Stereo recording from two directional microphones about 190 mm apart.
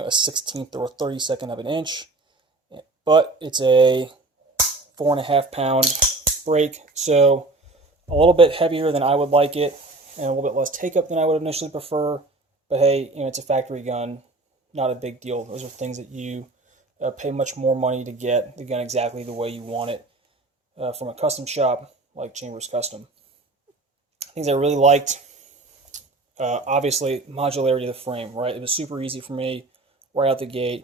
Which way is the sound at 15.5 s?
35° right (ahead or behind).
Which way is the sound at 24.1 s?
35° right (ahead or behind).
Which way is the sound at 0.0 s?
25° right (ahead or behind).